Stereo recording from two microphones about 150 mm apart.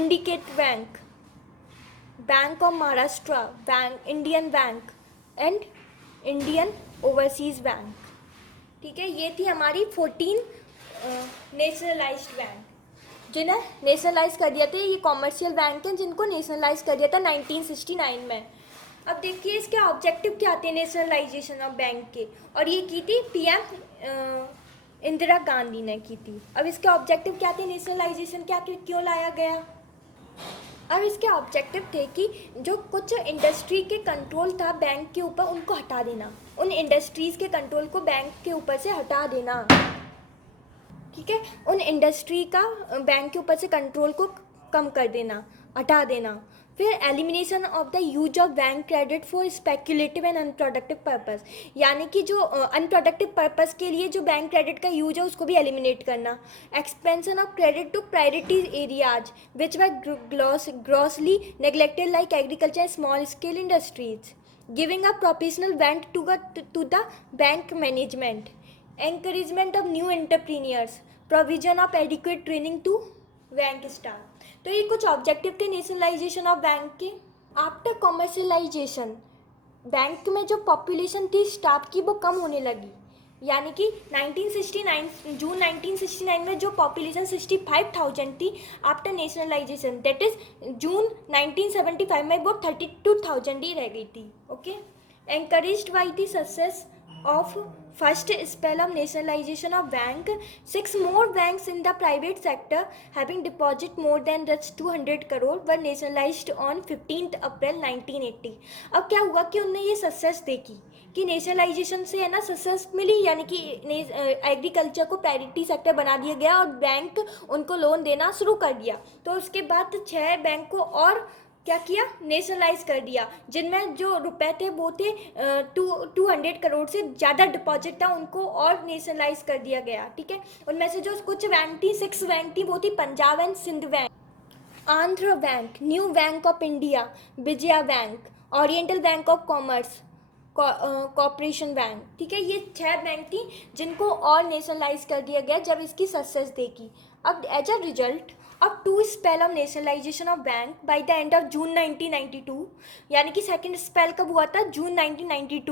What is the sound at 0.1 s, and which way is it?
A woman's voice, 50° left (ahead or behind).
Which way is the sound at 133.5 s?
35° left (ahead or behind).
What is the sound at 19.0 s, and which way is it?
A woman's voice, 60° left (ahead or behind).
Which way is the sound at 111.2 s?
50° left (ahead or behind).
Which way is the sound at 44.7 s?
60° left (ahead or behind).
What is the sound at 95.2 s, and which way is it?
A woman's voice, 55° left (ahead or behind).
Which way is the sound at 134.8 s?
55° left (ahead or behind).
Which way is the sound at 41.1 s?
45° left (ahead or behind).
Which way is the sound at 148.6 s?
50° left (ahead or behind).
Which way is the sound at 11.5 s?
55° left (ahead or behind).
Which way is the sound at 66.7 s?
60° left (ahead or behind).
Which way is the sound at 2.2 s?
50° left (ahead or behind).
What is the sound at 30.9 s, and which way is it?
A woman's voice, 40° left (ahead or behind).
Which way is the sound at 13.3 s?
30° left (ahead or behind).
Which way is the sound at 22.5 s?
60° left (ahead or behind).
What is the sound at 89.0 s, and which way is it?
A woman's voice, 45° left (ahead or behind).